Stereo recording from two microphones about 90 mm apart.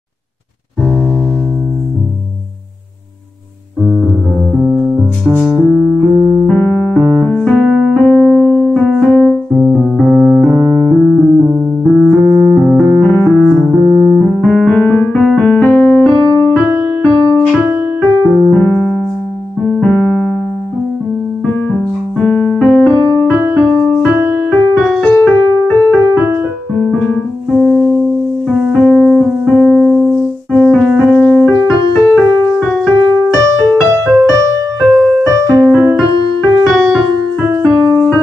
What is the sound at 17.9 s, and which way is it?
Keyboard, centre (ahead or behind).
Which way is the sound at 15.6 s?
30° left (ahead or behind).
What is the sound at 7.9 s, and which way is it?
Keyboard, centre (ahead or behind).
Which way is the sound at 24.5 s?
20° left (ahead or behind).